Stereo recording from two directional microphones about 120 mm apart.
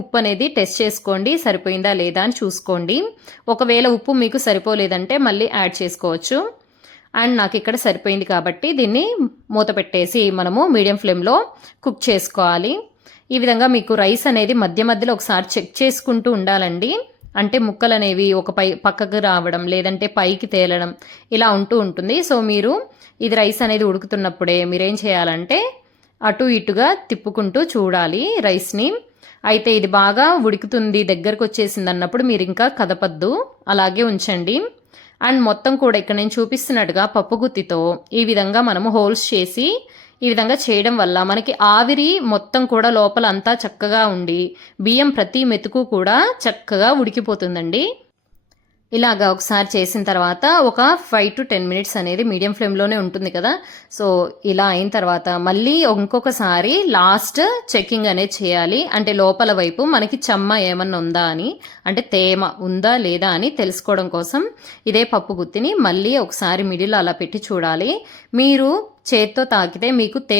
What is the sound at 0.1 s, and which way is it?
A woman's voice, 25° left (ahead or behind).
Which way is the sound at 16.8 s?
25° left (ahead or behind).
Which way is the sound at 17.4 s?
15° left (ahead or behind).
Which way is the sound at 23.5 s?
25° left (ahead or behind).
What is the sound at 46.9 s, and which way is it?
A woman's voice, 30° left (ahead or behind).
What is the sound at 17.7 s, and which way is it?
A woman's voice, 25° left (ahead or behind).